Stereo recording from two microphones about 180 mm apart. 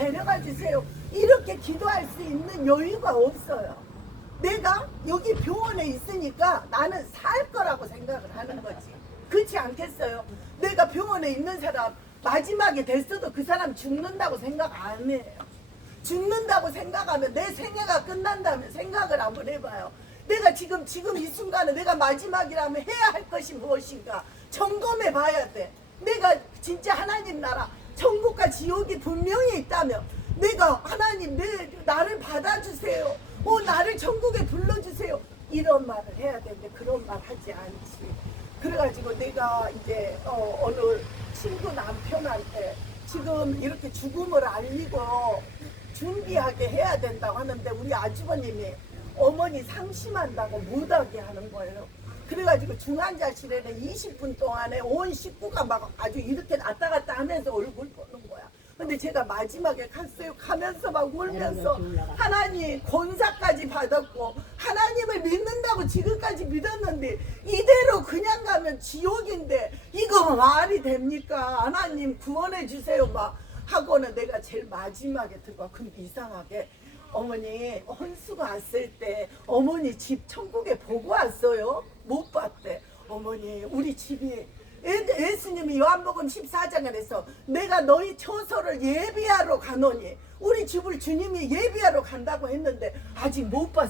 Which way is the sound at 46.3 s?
15° right (ahead or behind).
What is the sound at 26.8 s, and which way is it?
A woman's voice, 15° right (ahead or behind).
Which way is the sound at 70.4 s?
15° right (ahead or behind).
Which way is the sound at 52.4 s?
20° right (ahead or behind).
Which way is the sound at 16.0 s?
15° right (ahead or behind).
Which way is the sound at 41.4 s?
10° right (ahead or behind).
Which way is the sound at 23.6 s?
15° right (ahead or behind).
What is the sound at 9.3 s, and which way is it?
A woman's voice, 15° right (ahead or behind).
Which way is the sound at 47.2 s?
20° right (ahead or behind).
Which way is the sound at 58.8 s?
15° right (ahead or behind).